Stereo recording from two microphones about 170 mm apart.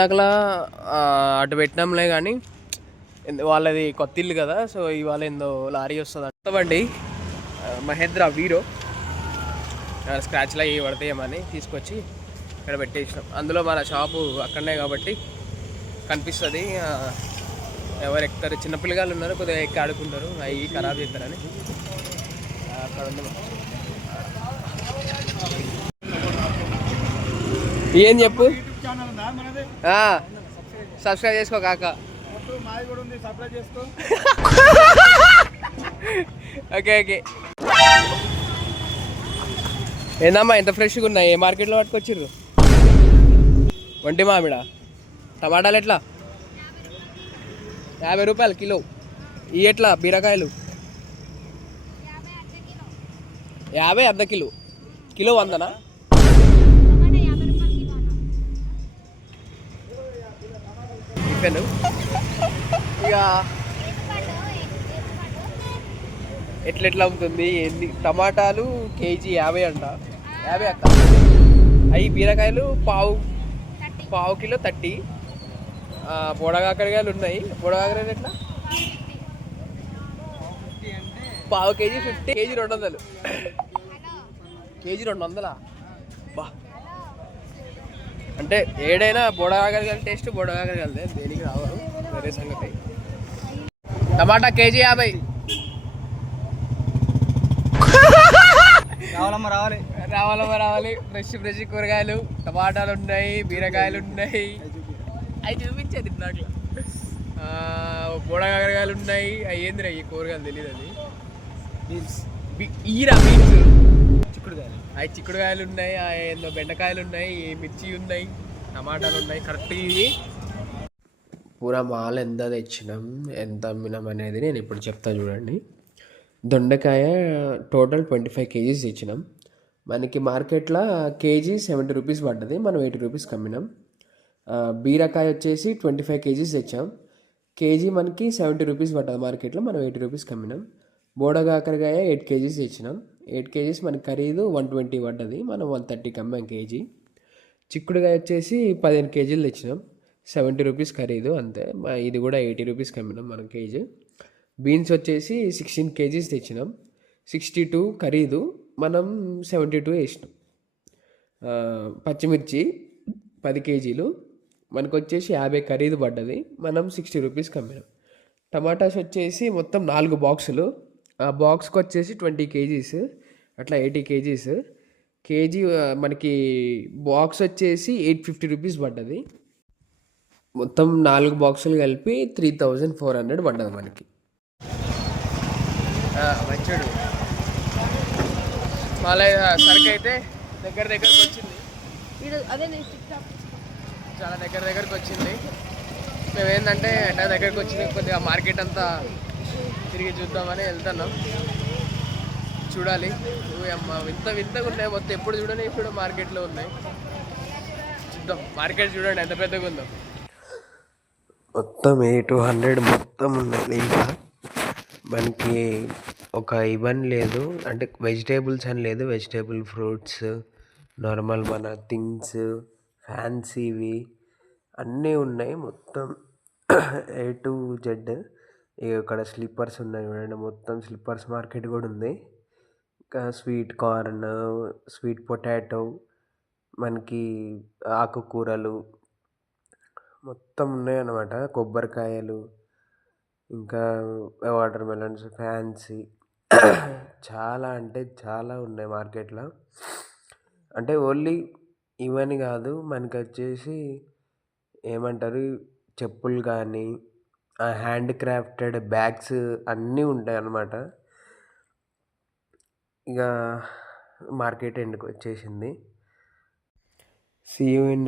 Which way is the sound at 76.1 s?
10° left (ahead or behind).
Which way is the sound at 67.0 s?
Centre (ahead or behind).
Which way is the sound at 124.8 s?
45° right (ahead or behind).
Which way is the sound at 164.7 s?
35° right (ahead or behind).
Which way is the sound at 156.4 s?
40° right (ahead or behind).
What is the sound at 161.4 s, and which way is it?
Speech, 45° right (ahead or behind).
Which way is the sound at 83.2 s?
10° left (ahead or behind).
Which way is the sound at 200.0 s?
15° left (ahead or behind).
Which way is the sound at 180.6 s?
30° right (ahead or behind).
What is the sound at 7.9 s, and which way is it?
Speech, centre (ahead or behind).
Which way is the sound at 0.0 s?
25° left (ahead or behind).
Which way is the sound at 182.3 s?
25° right (ahead or behind).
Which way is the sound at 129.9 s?
20° right (ahead or behind).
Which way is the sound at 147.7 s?
45° right (ahead or behind).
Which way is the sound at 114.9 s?
15° right (ahead or behind).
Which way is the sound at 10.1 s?
Centre (ahead or behind).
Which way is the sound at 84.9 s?
20° left (ahead or behind).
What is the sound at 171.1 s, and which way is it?
Speech, 60° right (ahead or behind).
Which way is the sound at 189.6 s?
5° left (ahead or behind).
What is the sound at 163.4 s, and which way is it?
Speech, 55° right (ahead or behind).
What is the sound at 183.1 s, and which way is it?
A man's voice, 30° right (ahead or behind).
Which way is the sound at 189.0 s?
20° left (ahead or behind).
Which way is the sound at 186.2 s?
15° left (ahead or behind).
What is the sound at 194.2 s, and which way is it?
Speech, 20° left (ahead or behind).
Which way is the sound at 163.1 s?
35° right (ahead or behind).